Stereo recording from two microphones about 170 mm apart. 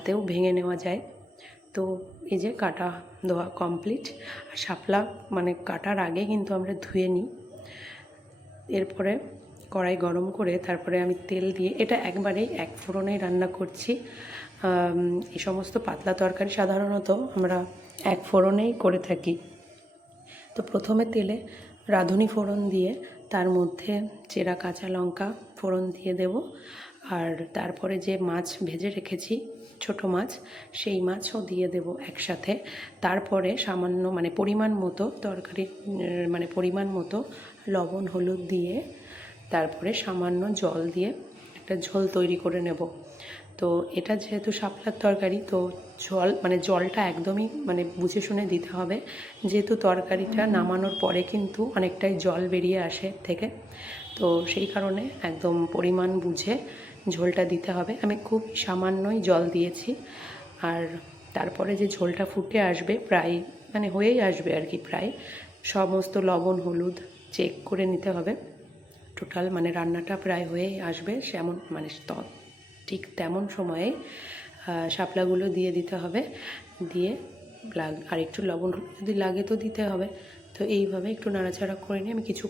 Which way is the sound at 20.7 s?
15° right (ahead or behind).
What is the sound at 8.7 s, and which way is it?
A woman's voice, 5° right (ahead or behind).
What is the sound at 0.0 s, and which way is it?
A woman's voice, centre (ahead or behind).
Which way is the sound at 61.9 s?
10° right (ahead or behind).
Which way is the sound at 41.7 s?
10° right (ahead or behind).